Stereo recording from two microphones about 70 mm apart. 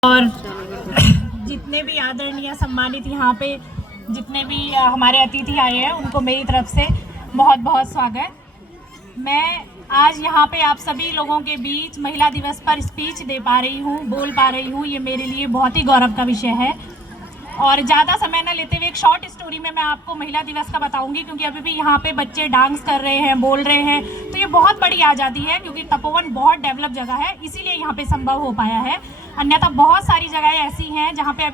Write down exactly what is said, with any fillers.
और जितने भी आदरणीय सम्मानित यहाँ पे जितने भी हमारे अतिथि आए हैं उनको मेरी तरफ से बहुत बहुत स्वागत। मैं आज यहाँ पे आप सभी लोगों के बीच महिला दिवस पर स्पीच दे पा रही हूँ, बोल पा रही हूँ, ये मेरे लिए बहुत ही गौरव का विषय है। और ज़्यादा समय न लेते हुए एक शॉर्ट स्टोरी में मैं आपको महिला दिवस का बताऊंगी, क्योंकि अभी भी यहाँ पे बच्चे डांस कर रहे हैं, बोल रहे हैं, तो ये बहुत बड़ी आज़ादी है क्योंकि तपोवन बहुत डेवलप जगह है, इसीलिए यहाँ पे संभव हो पाया है। अन्यथा बहुत सारी जगहें ऐसी हैं जहाँ पे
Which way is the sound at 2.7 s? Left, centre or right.
Left.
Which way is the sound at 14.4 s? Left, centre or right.
Left.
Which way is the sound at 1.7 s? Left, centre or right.
Left.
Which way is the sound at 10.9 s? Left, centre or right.
Left.